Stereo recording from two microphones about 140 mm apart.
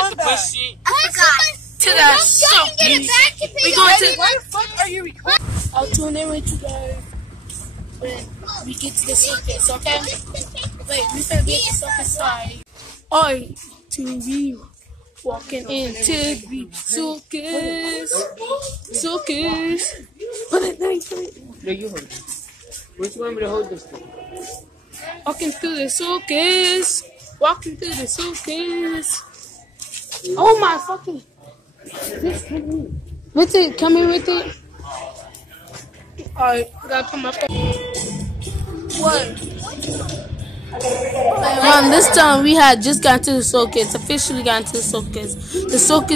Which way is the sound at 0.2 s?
55° left (ahead or behind).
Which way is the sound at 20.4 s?
10° left (ahead or behind).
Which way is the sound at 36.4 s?
Centre (ahead or behind).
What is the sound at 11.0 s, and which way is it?
Music, 55° right (ahead or behind).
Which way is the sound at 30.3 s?
10° right (ahead or behind).